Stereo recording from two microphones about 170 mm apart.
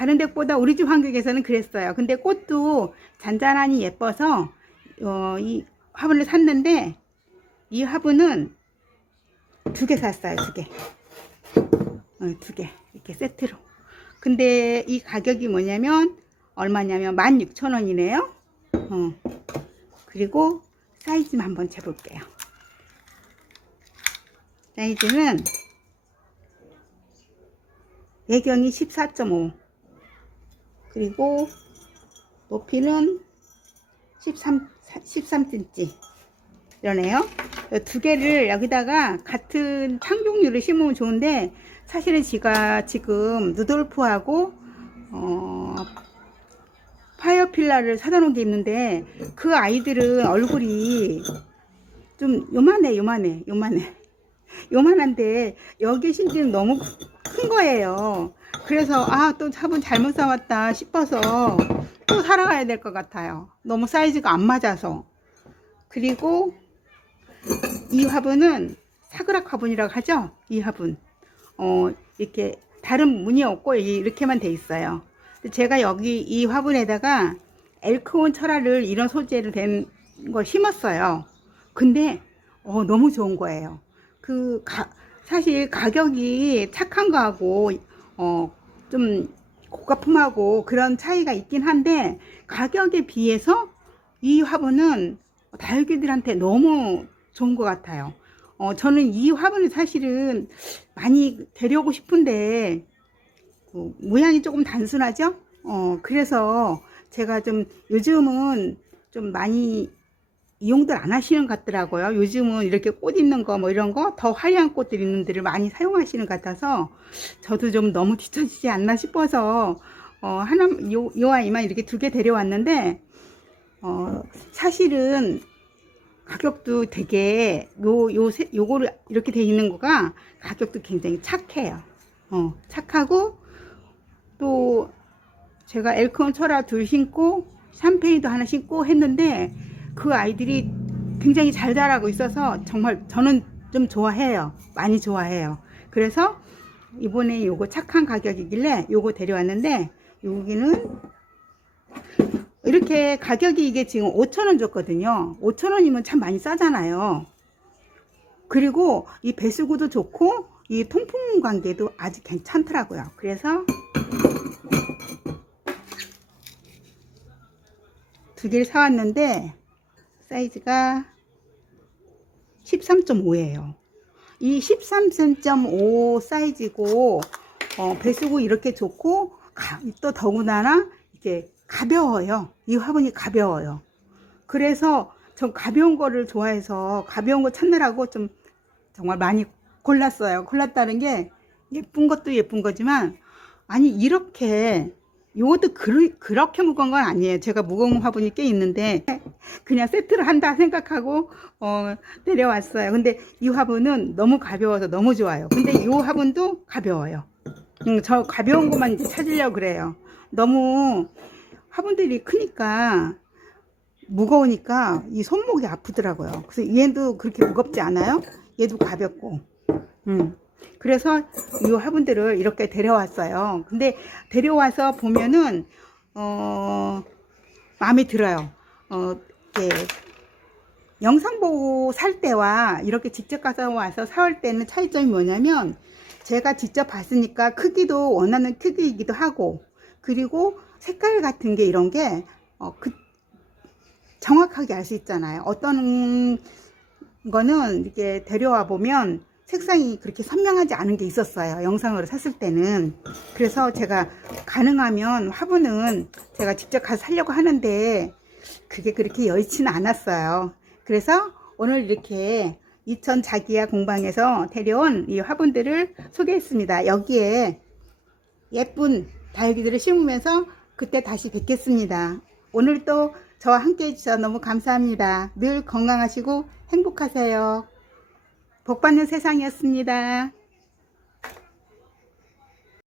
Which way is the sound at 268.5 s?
25° right (ahead or behind).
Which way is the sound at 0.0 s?
10° right (ahead or behind).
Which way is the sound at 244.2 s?
20° right (ahead or behind).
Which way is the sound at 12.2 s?
10° right (ahead or behind).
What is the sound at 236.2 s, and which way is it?
Speech, 20° right (ahead or behind).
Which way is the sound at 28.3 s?
15° right (ahead or behind).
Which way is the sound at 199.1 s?
15° right (ahead or behind).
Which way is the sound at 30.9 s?
25° right (ahead or behind).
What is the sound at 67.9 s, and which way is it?
Speech, 5° right (ahead or behind).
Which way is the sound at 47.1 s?
10° right (ahead or behind).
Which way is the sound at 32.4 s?
25° right (ahead or behind).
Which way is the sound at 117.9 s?
10° right (ahead or behind).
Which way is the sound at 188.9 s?
10° right (ahead or behind).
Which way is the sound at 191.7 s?
5° right (ahead or behind).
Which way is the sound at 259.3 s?
20° right (ahead or behind).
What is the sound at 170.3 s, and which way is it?
Speech, 5° right (ahead or behind).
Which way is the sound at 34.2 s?
25° right (ahead or behind).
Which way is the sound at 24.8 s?
5° right (ahead or behind).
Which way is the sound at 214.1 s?
15° right (ahead or behind).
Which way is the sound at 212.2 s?
10° right (ahead or behind).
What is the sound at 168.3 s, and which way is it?
Speech, 5° right (ahead or behind).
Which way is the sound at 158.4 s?
10° right (ahead or behind).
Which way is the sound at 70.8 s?
10° right (ahead or behind).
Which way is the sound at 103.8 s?
5° right (ahead or behind).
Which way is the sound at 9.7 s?
10° right (ahead or behind).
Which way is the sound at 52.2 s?
15° right (ahead or behind).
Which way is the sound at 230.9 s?
15° right (ahead or behind).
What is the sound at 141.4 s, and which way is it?
Speech, 10° right (ahead or behind).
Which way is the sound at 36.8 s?
5° right (ahead or behind).